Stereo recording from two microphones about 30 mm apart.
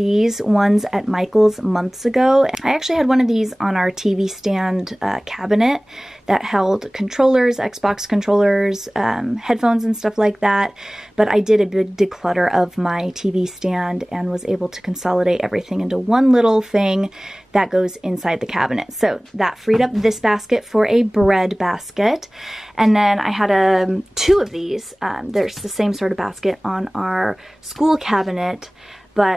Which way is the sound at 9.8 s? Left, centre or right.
Centre.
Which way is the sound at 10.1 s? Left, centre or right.
Right.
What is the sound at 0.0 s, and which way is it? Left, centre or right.
Speech, centre.